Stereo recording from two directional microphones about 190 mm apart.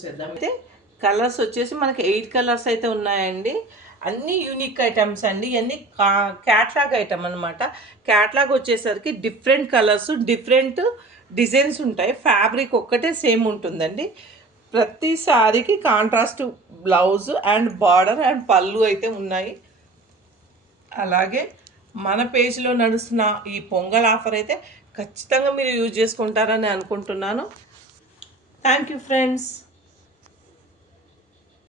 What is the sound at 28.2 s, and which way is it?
Speech, 40° left (ahead or behind).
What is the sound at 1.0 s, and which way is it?
A woman's voice, 35° right (ahead or behind).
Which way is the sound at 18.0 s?
25° right (ahead or behind).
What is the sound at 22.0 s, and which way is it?
Speech, 40° right (ahead or behind).